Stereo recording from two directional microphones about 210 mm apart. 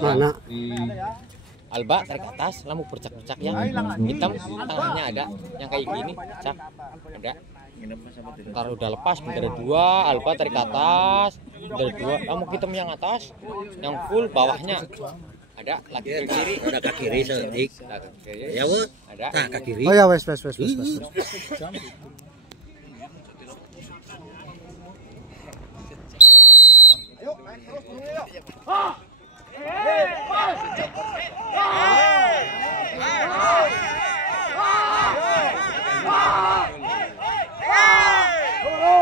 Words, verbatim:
Mana? Alba tarik atas, lamu bercak-bercak yang hitam, tangannya ada, yang kayak gini, cak, ada. Ntar udah lepas, bentar dua, Alba tarik atas, bentar dua, lamu hitam yang atas, yang full bawahnya ada, lagi ke kiri, ada ke kiri sedik, ya bu, ada, nah ke kiri. Oh ya wes wes wes wes wes. Ayo, main terus burungnya yuk. Ah. Hey!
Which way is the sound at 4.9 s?
30° right (ahead or behind).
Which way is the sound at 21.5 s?
40° right (ahead or behind).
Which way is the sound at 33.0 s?
60° left (ahead or behind).